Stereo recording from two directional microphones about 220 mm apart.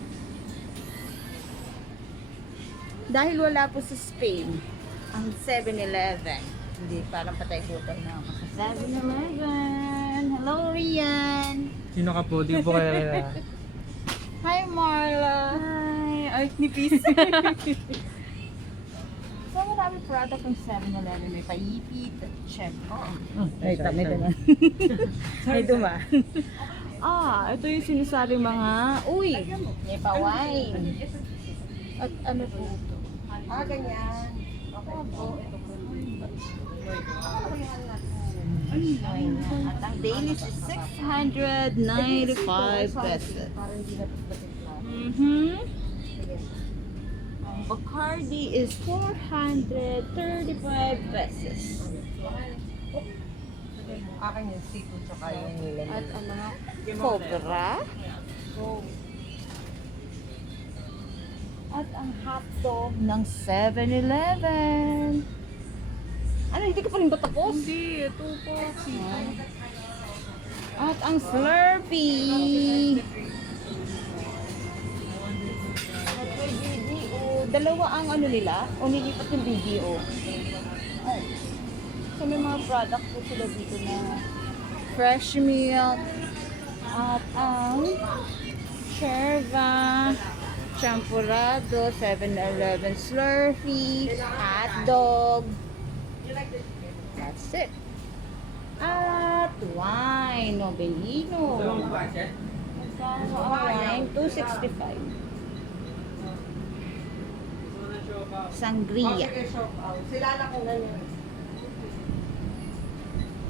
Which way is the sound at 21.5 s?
15° right (ahead or behind).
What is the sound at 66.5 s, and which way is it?
A woman's voice, 20° right (ahead or behind).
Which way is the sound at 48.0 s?
15° right (ahead or behind).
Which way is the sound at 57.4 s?
10° right (ahead or behind).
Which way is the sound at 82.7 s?
5° right (ahead or behind).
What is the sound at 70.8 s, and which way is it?
A woman's voice, 25° right (ahead or behind).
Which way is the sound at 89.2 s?
20° right (ahead or behind).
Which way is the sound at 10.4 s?
10° right (ahead or behind).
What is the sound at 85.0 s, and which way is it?
A woman's voice, 20° right (ahead or behind).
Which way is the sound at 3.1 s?
20° right (ahead or behind).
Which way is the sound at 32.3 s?
15° right (ahead or behind).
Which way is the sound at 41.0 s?
15° right (ahead or behind).